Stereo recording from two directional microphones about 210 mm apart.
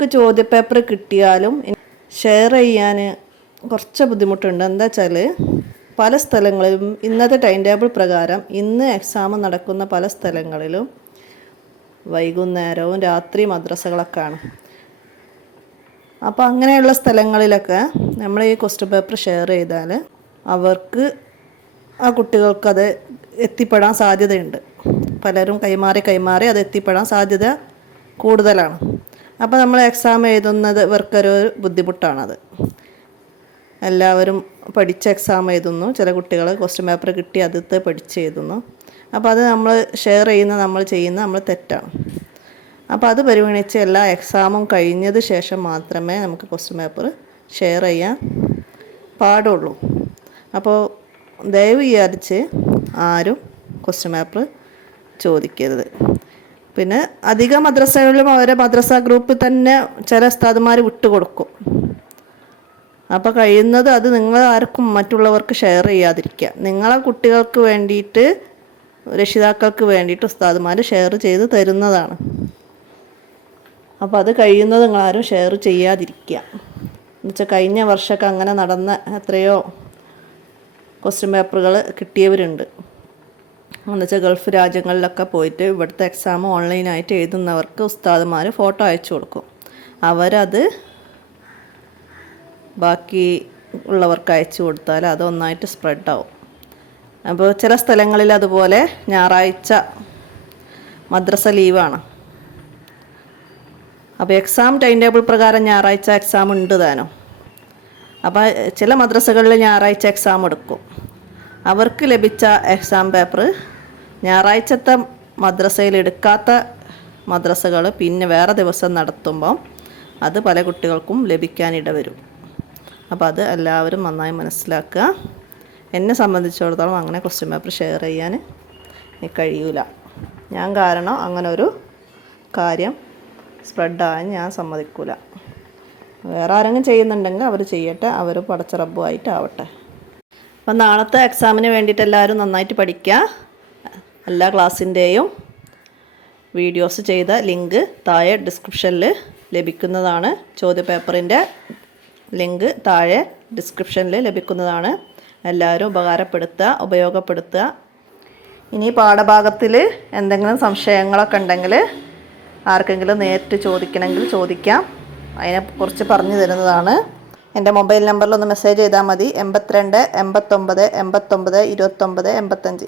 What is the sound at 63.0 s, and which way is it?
A woman's voice, 45° right (ahead or behind).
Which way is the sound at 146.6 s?
30° right (ahead or behind).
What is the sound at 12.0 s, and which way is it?
A woman's voice, 35° right (ahead or behind).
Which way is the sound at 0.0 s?
35° right (ahead or behind).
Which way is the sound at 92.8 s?
45° right (ahead or behind).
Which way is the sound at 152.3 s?
30° right (ahead or behind).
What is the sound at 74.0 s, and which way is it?
Speech, 30° right (ahead or behind).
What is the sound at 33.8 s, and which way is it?
A woman's voice, 45° right (ahead or behind).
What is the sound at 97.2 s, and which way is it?
A woman's voice, 45° right (ahead or behind).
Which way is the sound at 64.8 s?
45° right (ahead or behind).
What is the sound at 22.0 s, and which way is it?
A woman's voice, 40° right (ahead or behind).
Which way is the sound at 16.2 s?
40° right (ahead or behind).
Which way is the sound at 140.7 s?
35° right (ahead or behind).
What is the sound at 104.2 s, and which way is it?
A woman's voice, 45° right (ahead or behind).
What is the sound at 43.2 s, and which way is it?
A woman's voice, 40° right (ahead or behind).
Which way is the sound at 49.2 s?
45° right (ahead or behind).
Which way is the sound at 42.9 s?
40° right (ahead or behind).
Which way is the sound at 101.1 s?
45° right (ahead or behind).